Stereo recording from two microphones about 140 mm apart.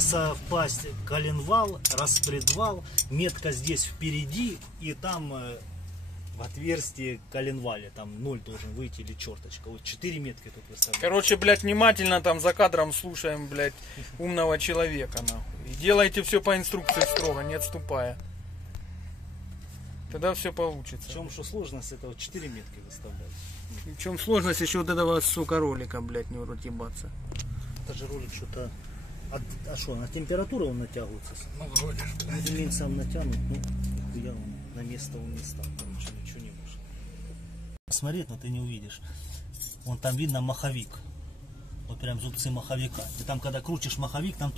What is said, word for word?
Совпасть коленвал, распредвал, метка здесь впереди, и там э, в отверстии коленваля, там ноль должен выйти или черточка. Вот четыре метки тут выставляют. Короче, блядь, внимательно там за кадром слушаем, блядь, умного человека, нахуй. И делайте все по инструкции строго, не отступая. Тогда все получится. В чем что сложность, это вот четыре метки выставлять. В чем сложность еще вот этого, сука, ролика, блядь, не урод ебаться. Это же ролик что-то... А что, на температуру он натягивается? Ну, вроде. Один сам натянут, ну, я он на место он не стал, короче, ничего не может. Смотреть, но ты не увидишь. Вон там видно маховик. Вот прям зубцы маховика. И там, когда крутишь маховик, там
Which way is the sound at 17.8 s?
10° left (ahead or behind).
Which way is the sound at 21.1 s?
35° left (ahead or behind).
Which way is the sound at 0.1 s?
30° left (ahead or behind).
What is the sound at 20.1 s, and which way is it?
Speech, 5° left (ahead or behind).